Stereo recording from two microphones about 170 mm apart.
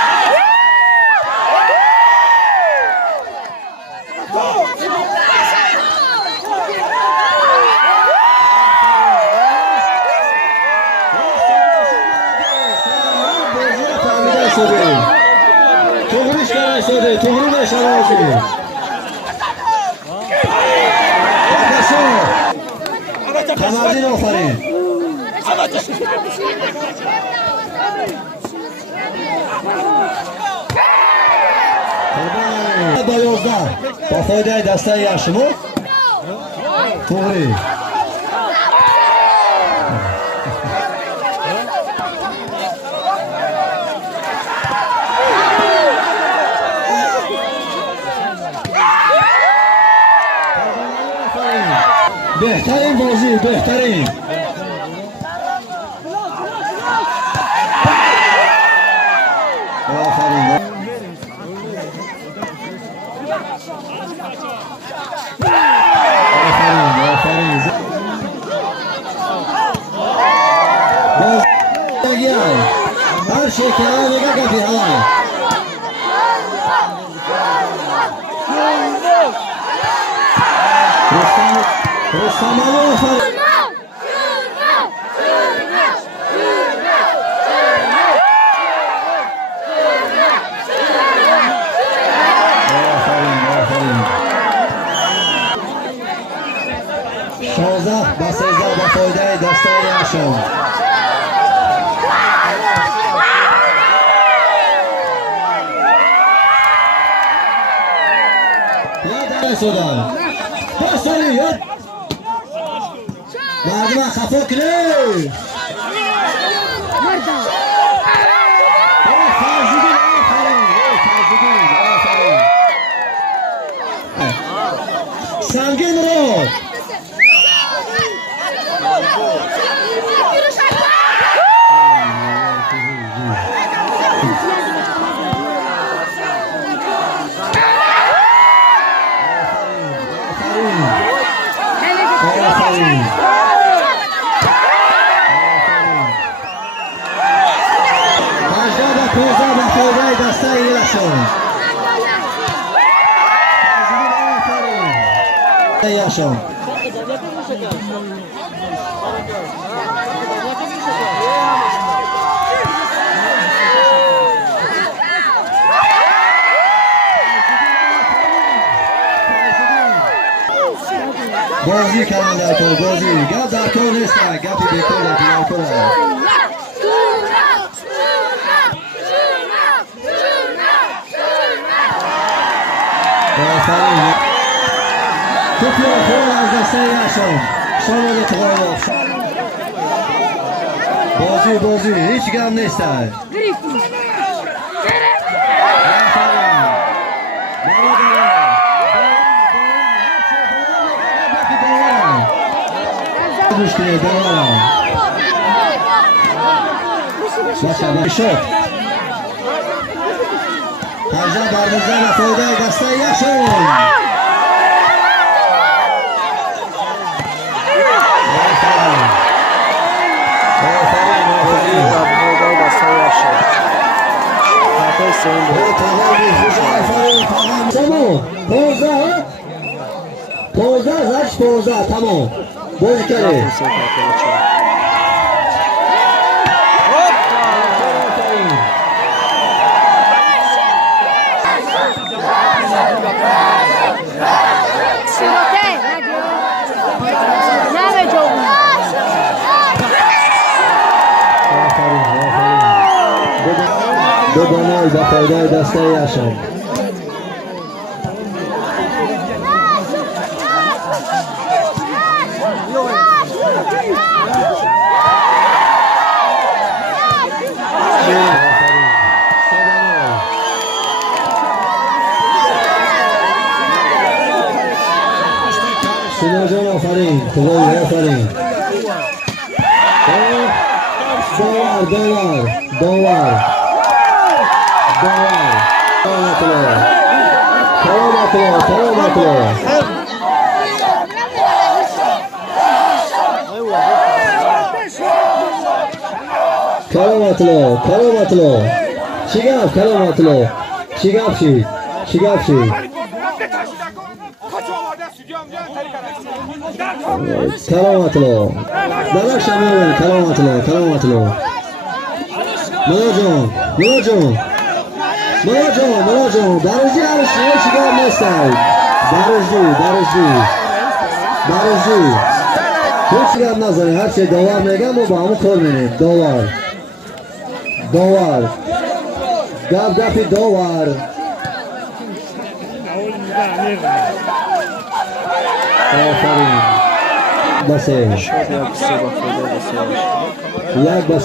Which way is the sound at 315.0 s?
50° left (ahead or behind).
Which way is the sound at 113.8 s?
60° left (ahead or behind).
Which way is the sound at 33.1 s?
40° left (ahead or behind).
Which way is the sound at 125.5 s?
45° left (ahead or behind).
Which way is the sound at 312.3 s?
35° right (ahead or behind).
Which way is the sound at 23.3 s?
45° left (ahead or behind).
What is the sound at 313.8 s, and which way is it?
Speech, centre (ahead or behind).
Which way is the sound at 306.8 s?
Centre (ahead or behind).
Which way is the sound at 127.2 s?
80° right.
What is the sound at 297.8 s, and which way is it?
A man's voice, centre (ahead or behind).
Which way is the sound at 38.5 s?
65° left (ahead or behind).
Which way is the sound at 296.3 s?
Centre (ahead or behind).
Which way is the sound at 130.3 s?
75° right (ahead or behind).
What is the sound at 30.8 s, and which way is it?
Crowd, 60° right (ahead or behind).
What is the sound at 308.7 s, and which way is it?
Speech, 5° right (ahead or behind).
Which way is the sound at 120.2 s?
75° right (ahead or behind).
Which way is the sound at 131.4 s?
35° right (ahead or behind).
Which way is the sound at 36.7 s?
30° right (ahead or behind).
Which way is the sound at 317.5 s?
5° left (ahead or behind).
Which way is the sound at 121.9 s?
65° right (ahead or behind).